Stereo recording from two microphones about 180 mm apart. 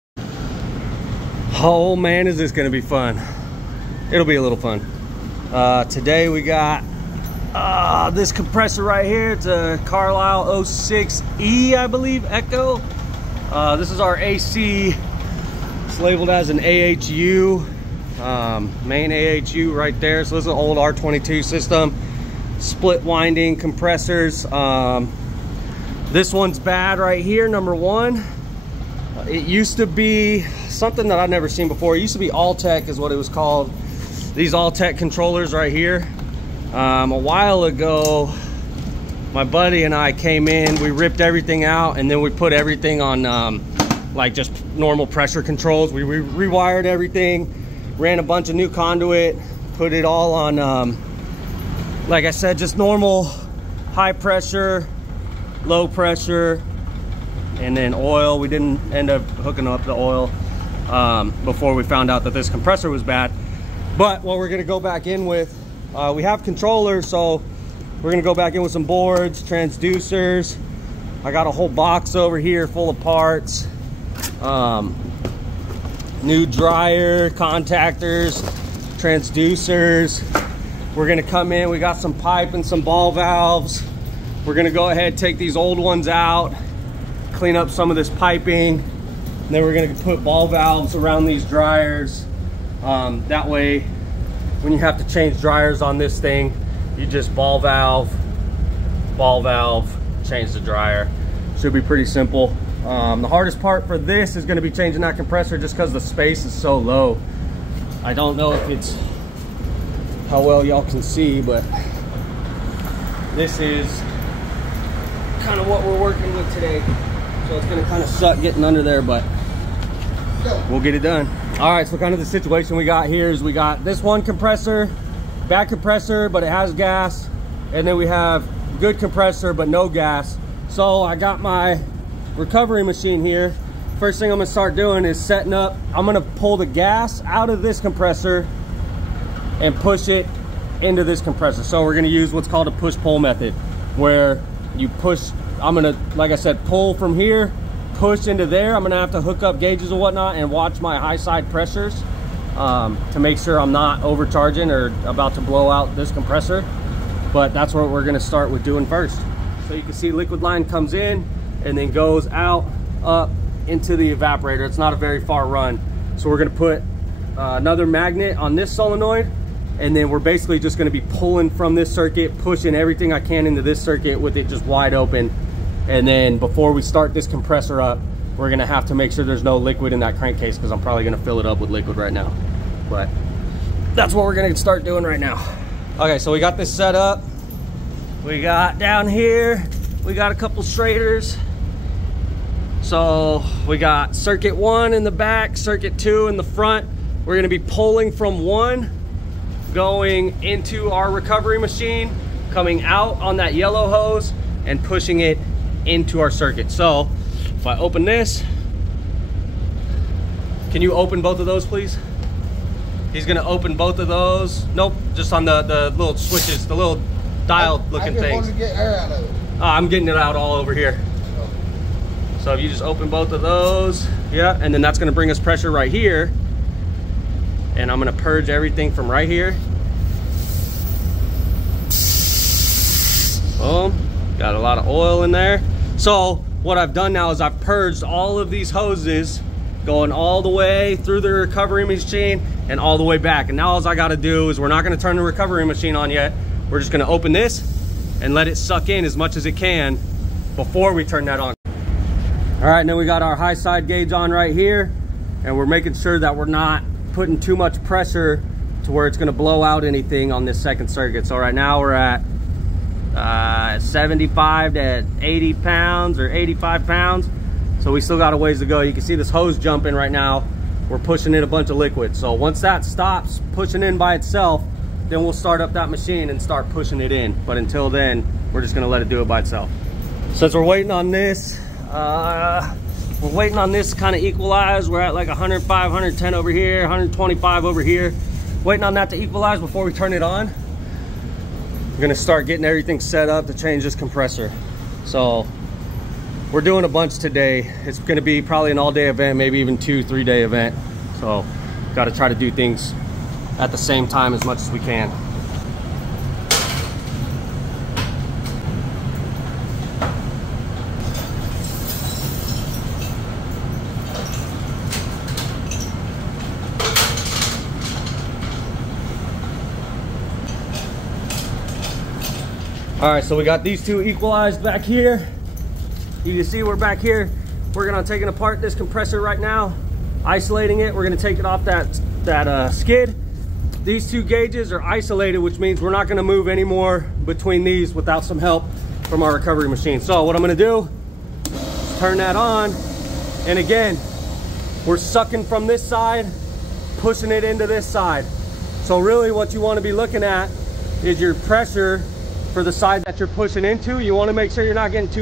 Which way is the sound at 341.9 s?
5° right (ahead or behind).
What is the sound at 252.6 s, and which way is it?
Speech, 25° right (ahead or behind).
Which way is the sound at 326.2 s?
15° right (ahead or behind).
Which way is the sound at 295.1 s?
25° right (ahead or behind).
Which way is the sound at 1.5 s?
5° right (ahead or behind).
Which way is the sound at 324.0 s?
25° right (ahead or behind).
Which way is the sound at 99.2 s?
10° right (ahead or behind).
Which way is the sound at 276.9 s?
30° right (ahead or behind).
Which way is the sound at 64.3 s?
Centre (ahead or behind).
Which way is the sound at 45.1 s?
20° right (ahead or behind).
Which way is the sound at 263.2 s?
10° right (ahead or behind).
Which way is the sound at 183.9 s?
30° right (ahead or behind).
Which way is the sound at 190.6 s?
10° left (ahead or behind).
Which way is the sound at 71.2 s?
15° right (ahead or behind).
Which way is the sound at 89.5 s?
45° right (ahead or behind).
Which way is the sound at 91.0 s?
35° right (ahead or behind).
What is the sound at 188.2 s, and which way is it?
Speech, 15° right (ahead or behind).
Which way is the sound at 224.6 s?
Centre (ahead or behind).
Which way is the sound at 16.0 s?
40° right (ahead or behind).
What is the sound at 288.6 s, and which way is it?
Speech, 20° right (ahead or behind).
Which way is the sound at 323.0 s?
5° right (ahead or behind).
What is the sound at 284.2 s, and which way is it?
Speech, centre (ahead or behind).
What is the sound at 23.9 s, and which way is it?
Speech, 15° right (ahead or behind).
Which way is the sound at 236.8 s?
Centre (ahead or behind).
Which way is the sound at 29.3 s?
20° right (ahead or behind).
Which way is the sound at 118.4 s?
40° right (ahead or behind).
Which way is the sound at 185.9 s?
10° right (ahead or behind).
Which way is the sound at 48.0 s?
10° right (ahead or behind).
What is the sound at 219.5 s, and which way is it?
A man's voice, centre (ahead or behind).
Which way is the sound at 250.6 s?
15° right (ahead or behind).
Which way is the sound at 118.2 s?
45° right (ahead or behind).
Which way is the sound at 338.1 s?
25° right (ahead or behind).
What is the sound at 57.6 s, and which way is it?
Speech, 5° right (ahead or behind).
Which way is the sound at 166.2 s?
15° right (ahead or behind).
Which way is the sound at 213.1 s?
Centre (ahead or behind).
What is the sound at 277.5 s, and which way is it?
Speech, 20° right (ahead or behind).